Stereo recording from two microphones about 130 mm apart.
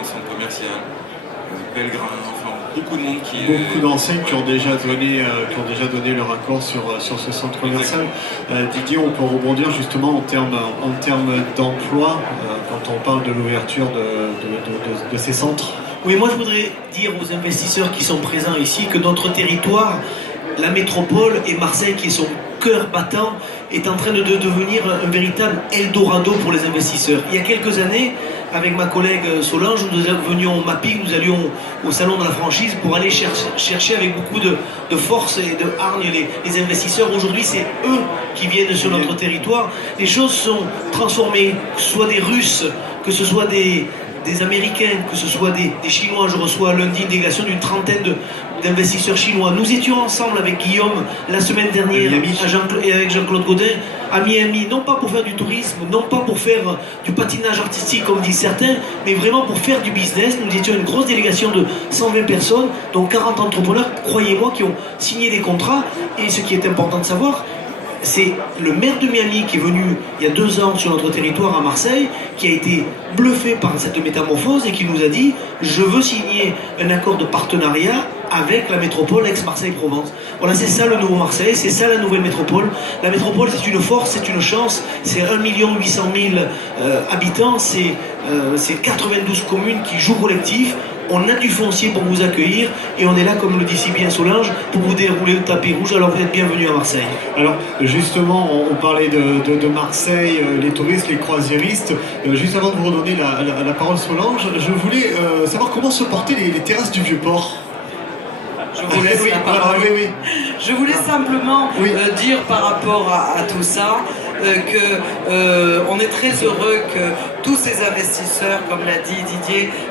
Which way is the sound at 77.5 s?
50° right (ahead or behind).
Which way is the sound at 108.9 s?
50° right (ahead or behind).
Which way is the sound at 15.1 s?
50° right (ahead or behind).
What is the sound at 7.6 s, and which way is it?
A man's voice, 45° right (ahead or behind).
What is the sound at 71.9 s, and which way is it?
A man's voice, 50° right (ahead or behind).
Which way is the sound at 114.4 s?
50° right (ahead or behind).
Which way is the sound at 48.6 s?
50° right (ahead or behind).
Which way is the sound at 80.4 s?
50° right (ahead or behind).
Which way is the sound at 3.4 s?
45° right (ahead or behind).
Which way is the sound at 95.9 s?
50° right (ahead or behind).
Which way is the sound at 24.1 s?
50° right (ahead or behind).